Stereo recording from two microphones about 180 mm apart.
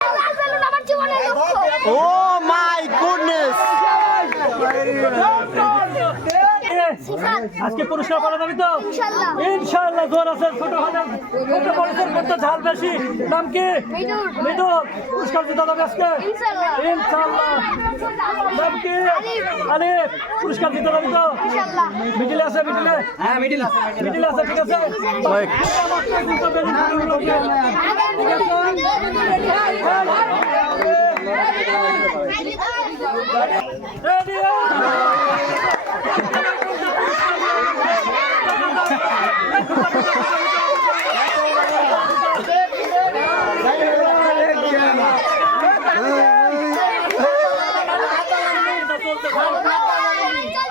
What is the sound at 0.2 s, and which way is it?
Chatter, 5° right (ahead or behind).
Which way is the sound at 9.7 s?
5° right (ahead or behind).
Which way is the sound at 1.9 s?
Centre (ahead or behind).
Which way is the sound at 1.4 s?
45° left (ahead or behind).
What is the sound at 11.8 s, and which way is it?
A man's voice, 10° left (ahead or behind).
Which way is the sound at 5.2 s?
25° right (ahead or behind).